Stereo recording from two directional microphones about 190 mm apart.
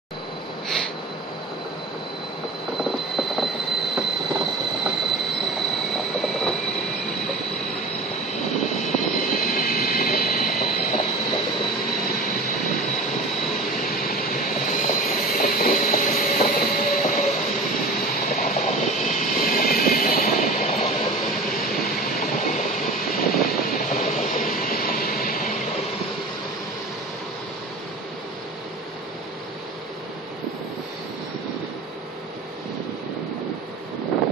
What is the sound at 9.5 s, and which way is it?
Train, 50° left (ahead or behind).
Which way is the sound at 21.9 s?
45° left (ahead or behind).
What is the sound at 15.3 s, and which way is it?
Train, 45° left (ahead or behind).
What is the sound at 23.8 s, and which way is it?
Train, 45° left (ahead or behind).